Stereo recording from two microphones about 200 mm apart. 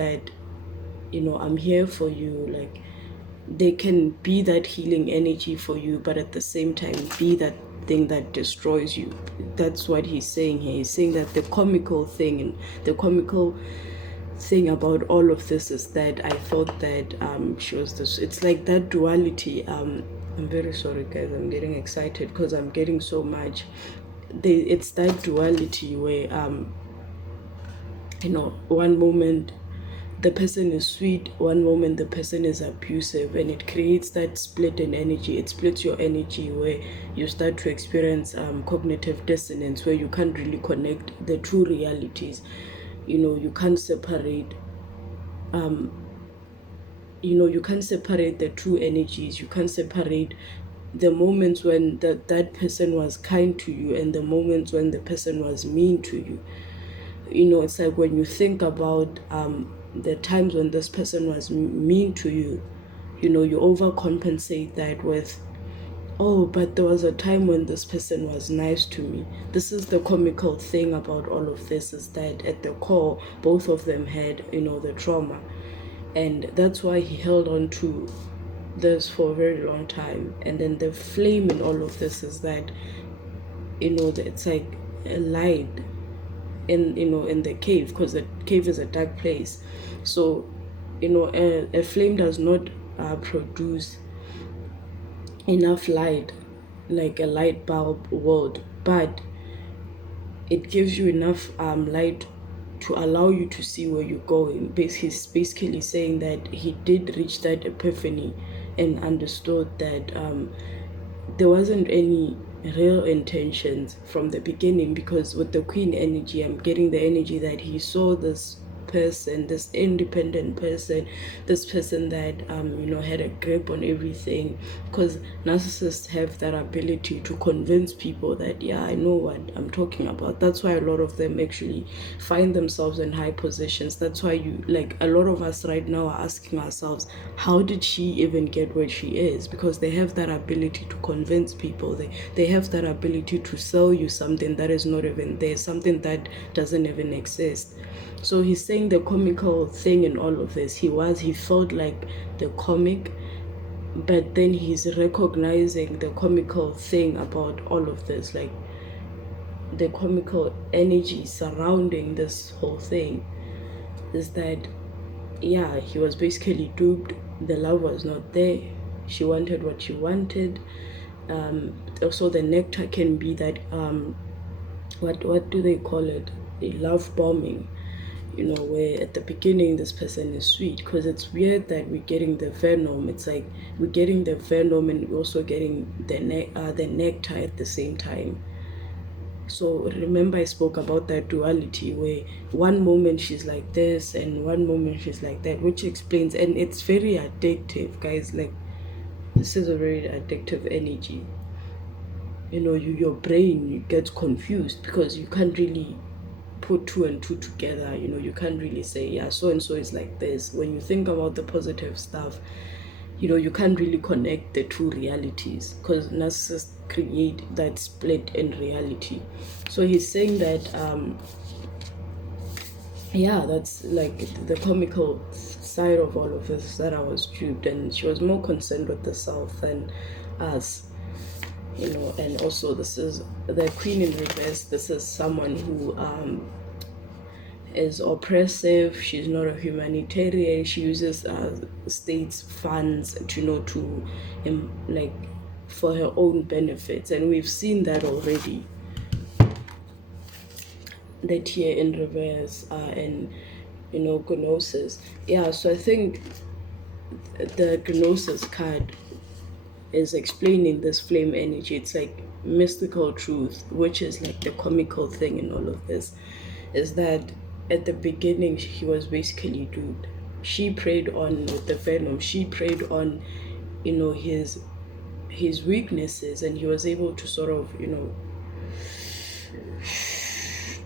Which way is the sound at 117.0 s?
55° right (ahead or behind).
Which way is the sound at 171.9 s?
55° right (ahead or behind).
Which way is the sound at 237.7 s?
50° right (ahead or behind).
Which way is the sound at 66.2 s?
50° right (ahead or behind).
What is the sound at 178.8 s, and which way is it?
Speech, 55° right (ahead or behind).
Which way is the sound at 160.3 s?
50° right (ahead or behind).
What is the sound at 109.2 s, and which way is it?
Speech, 55° right (ahead or behind).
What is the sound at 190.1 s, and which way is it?
Speech, 55° right (ahead or behind).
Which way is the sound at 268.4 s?
55° right (ahead or behind).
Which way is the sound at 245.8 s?
50° right (ahead or behind).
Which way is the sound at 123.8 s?
50° right (ahead or behind).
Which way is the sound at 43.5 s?
50° right (ahead or behind).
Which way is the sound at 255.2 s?
50° right (ahead or behind).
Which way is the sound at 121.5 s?
50° right (ahead or behind).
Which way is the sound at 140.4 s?
55° right (ahead or behind).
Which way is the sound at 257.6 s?
55° right (ahead or behind).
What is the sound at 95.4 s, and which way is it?
Speech, 50° right (ahead or behind).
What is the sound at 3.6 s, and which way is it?
Speech, 55° right (ahead or behind).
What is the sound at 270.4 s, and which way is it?
Speech, 55° right (ahead or behind).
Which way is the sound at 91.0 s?
55° right (ahead or behind).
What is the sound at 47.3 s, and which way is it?
Speech, 50° right (ahead or behind).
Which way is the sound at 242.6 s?
50° right (ahead or behind).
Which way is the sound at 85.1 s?
55° right (ahead or behind).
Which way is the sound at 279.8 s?
55° right (ahead or behind).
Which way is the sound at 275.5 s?
55° right (ahead or behind).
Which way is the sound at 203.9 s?
55° right (ahead or behind).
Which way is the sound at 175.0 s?
50° right (ahead or behind).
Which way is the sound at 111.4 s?
55° right (ahead or behind).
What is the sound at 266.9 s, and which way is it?
Speech, 50° right (ahead or behind).